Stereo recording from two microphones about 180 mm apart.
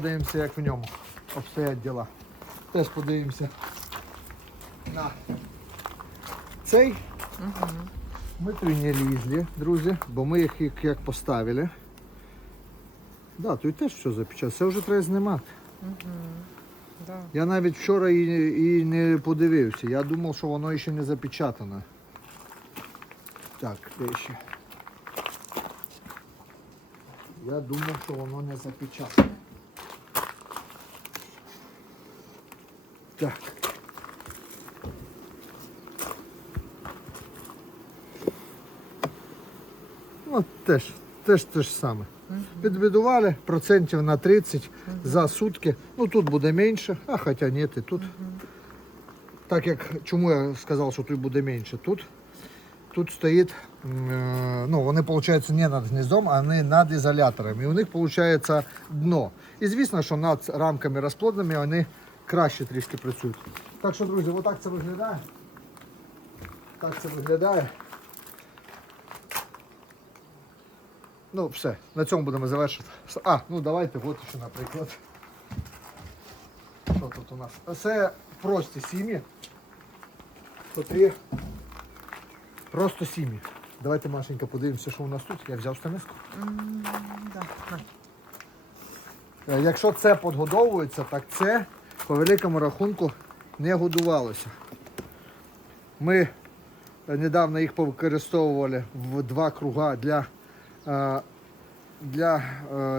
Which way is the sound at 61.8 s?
15° right (ahead or behind).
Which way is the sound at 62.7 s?
Centre (ahead or behind).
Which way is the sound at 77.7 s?
Centre (ahead or behind).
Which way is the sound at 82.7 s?
5° left (ahead or behind).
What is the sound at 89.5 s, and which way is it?
Speech, 20° left (ahead or behind).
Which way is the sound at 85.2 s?
5° left (ahead or behind).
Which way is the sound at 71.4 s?
5° right (ahead or behind).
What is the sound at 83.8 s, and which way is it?
Speech, 20° left (ahead or behind).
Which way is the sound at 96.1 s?
Centre (ahead or behind).